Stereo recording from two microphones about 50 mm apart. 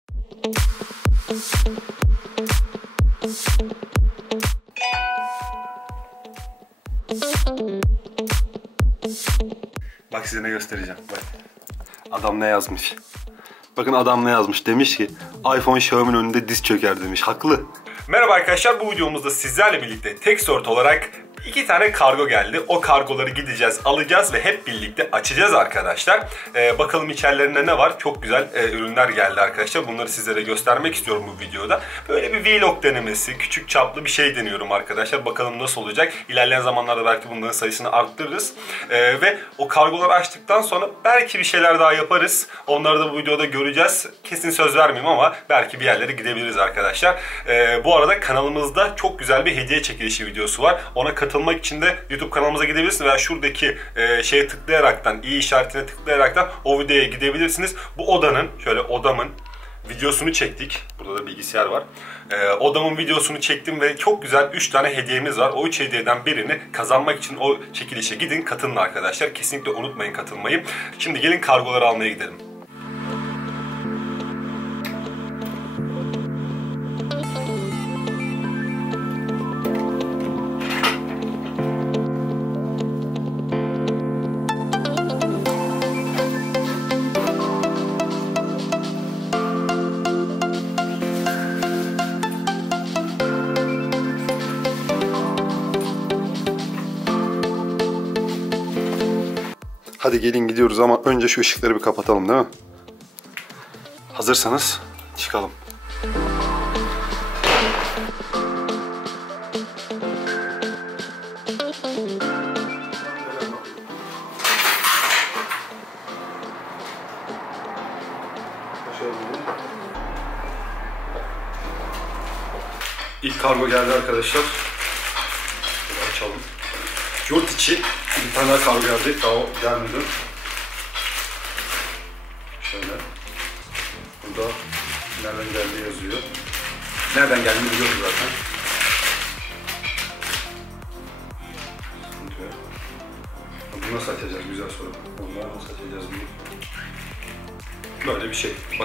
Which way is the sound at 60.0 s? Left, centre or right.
Centre.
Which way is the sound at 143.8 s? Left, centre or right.
Centre.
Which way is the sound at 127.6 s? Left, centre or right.
Centre.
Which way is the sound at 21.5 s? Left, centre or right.
Centre.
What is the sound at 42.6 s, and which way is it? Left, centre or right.
A man's voice, centre.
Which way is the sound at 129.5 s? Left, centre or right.
Centre.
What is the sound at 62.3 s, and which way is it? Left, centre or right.
Speech, centre.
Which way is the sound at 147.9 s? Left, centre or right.
Centre.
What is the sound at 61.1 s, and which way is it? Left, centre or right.
Speech, left.